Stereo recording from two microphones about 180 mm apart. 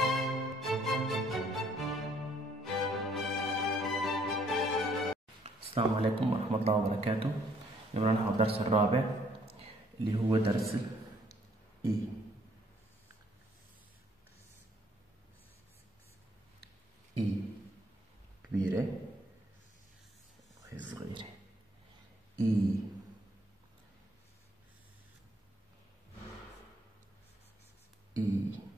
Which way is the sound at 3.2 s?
Centre (ahead or behind).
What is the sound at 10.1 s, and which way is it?
Speech, 30° right (ahead or behind).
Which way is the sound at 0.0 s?
Centre (ahead or behind).